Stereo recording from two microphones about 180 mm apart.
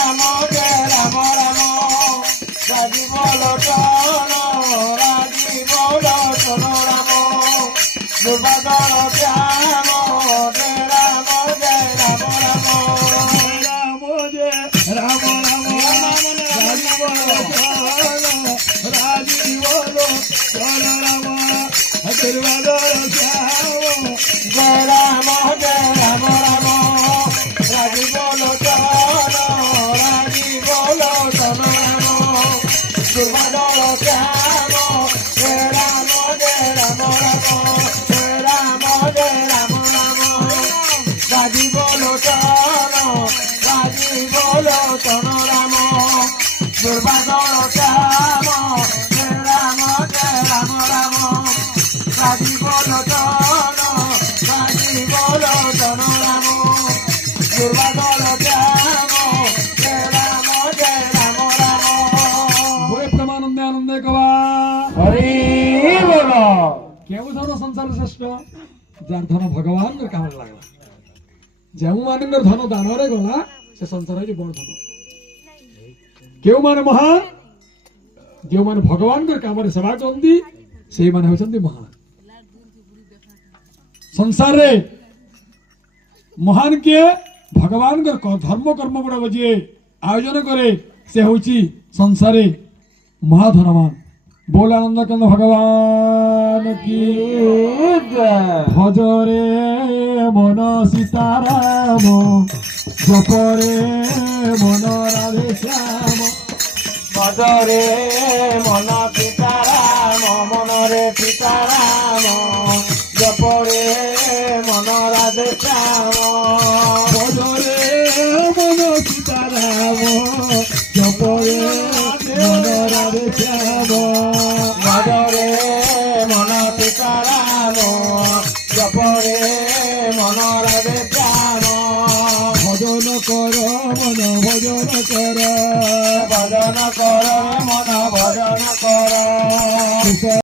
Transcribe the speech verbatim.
রাম জয় রাম রাম রাজীব লোচন রাজীব লোচন রাম দুর্বাদল শ্যাম জয় রাম জয় রাম রাম রাম জয় রাম রাম রাজীব লোচন রাজীব লোচন রাম দুর্বাদল শ্যাম জয় রাম জয় রাম রাম রাজীব লোচন রাজীব লোচন রাম দুর্বাদল শ্যাম জয় রাম জয় রাম রাম জয় রাম জয় রাম রাম রাজীব লোচন রাজীব লোচন রাম দুর্বাদল শ্যাম জয় রাম জয় রাম রাম রাজীব লোচন রাজীব লোচন রাম দুর্বাদল শ্যাম জয় রাম জয় রাম রাম बोले प्रेमानंदे आनंदे कवा हरि बोल केवधन संसार श्रेष्ठ जार धन भगवान काम लागला जो मान धन दान गला से संसार बड़ धन क्यों माने महान जो माने भगवान काम सेवा करती से माने होचंदी महान संसार रे महान के भगवान धर्म कर्म गुड़ा जे आयोजन करे से होची संसारे महाधनवान बोल आनंद कंद भगवान की भजरे मन सीताराम जपरे मन राधे श्याम भजरे मन सीताराम मनरे सीताराम जपरे मन राधे श्याम भजरे मन सीताराम जपरे मन राधे श्याम भजरे मन सीताराम जपरे मन राधे श्याम भजन कर मन भजन कर भजन कर मन भजन कर।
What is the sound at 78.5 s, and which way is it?
Speech, 50° left (ahead or behind).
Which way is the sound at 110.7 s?
40° left (ahead or behind).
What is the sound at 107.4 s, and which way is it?
Music, 35° left (ahead or behind).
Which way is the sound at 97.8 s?
35° left (ahead or behind).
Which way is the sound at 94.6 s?
45° left (ahead or behind).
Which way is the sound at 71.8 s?
65° left (ahead or behind).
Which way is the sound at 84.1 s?
45° left (ahead or behind).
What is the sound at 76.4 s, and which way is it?
A man's voice, 45° left (ahead or behind).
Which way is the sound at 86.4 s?
45° left (ahead or behind).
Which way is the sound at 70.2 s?
60° left (ahead or behind).